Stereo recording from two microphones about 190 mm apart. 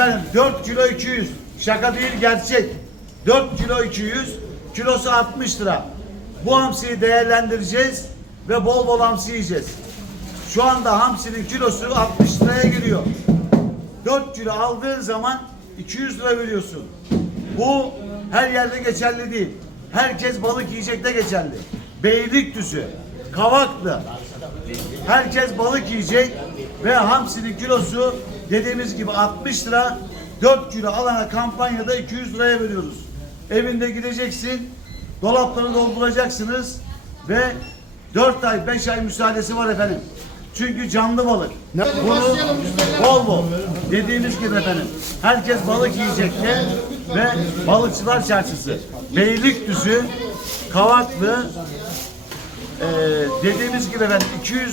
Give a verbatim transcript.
dört kilo iki yüz. Şaka değil, gerçek. dört kilo iki yüz. Kilosu altmış lira. Bu hamsiyi değerlendireceğiz ve bol bol hamsi yiyeceğiz. Şu anda hamsinin kilosu altmış liraya giriyor. dört kilo aldığın zaman iki yüz lira veriyorsun. Bu her yerde geçerli değil. Herkes balık yiyecek de geçerli. Beylikdüzü, Kavaklı, herkes balık yiyecek ve hamsinin kilosu dediğimiz gibi altmış lira. dört kilo alana kampanyada iki yüz liraya veriyoruz. Evinde gideceksin, dolapları dolduracaksınız ve dört ay beş ay müsaadesi var efendim. Çünkü canlı balık. Bunu bol bol dediğimiz gibi efendim. Herkes balık yiyecekler ve balıkçılar çarşısı. Beylikdüzü, Kavaklı, e, dediğimiz gibi efendim iki yüz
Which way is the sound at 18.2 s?
15° left (ahead or behind).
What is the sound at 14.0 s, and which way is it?
A man's voice, 15° left (ahead or behind).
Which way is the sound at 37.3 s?
15° left (ahead or behind).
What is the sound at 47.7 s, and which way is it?
Speech, 10° left (ahead or behind).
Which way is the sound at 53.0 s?
10° left (ahead or behind).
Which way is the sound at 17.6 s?
15° left (ahead or behind).